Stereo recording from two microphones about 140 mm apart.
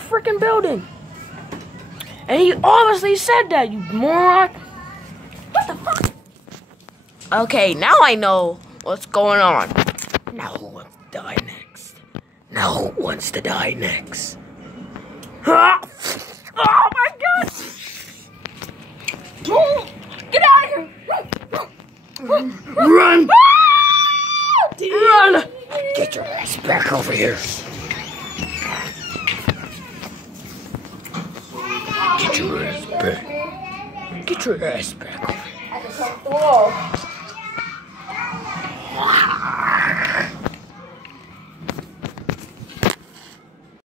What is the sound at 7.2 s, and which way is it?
A woman's voice, 10° left (ahead or behind).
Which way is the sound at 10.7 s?
5° left (ahead or behind).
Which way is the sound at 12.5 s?
25° right (ahead or behind).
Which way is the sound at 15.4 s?
15° right (ahead or behind).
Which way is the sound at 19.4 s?
45° right (ahead or behind).